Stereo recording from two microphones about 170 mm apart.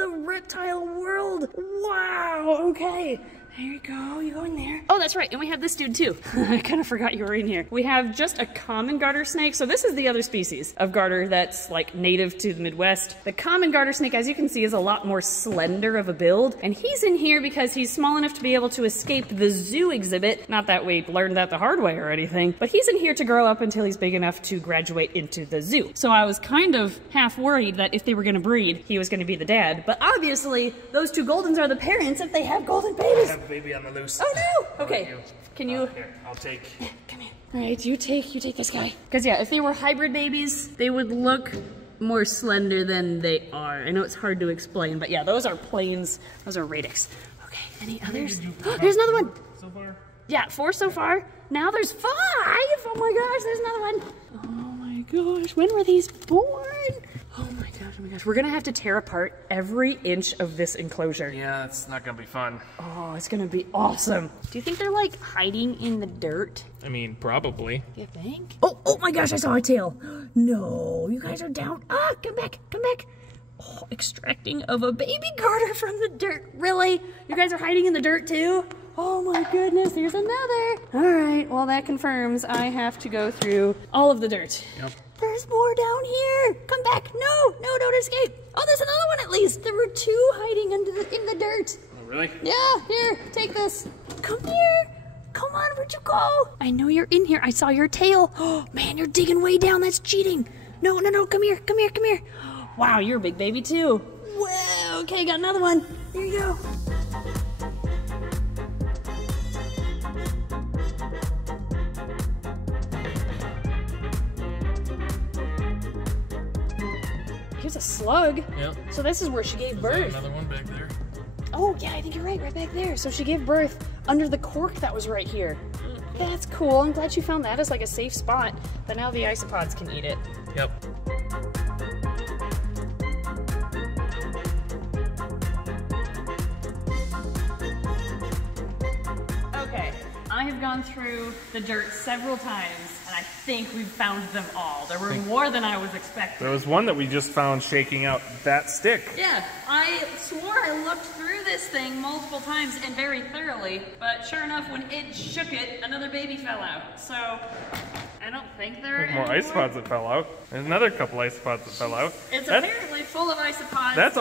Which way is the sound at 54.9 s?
35° right (ahead or behind).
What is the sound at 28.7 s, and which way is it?
A woman's voice, 15° right (ahead or behind).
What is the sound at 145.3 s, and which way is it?
A woman's voice, 5° left (ahead or behind).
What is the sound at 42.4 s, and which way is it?
A woman's voice, 10° right (ahead or behind).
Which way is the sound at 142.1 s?
10° left (ahead or behind).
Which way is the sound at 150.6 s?
10° right (ahead or behind).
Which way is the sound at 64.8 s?
15° left (ahead or behind).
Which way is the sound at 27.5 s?
45° right (ahead or behind).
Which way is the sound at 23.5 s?
15° right (ahead or behind).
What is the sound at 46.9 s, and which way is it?
Whispering, 10° right (ahead or behind).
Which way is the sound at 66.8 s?
65° left (ahead or behind).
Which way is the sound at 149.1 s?
35° right (ahead or behind).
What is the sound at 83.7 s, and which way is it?
Speech, 20° left (ahead or behind).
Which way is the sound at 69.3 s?
5° right (ahead or behind).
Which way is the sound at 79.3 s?
15° left (ahead or behind).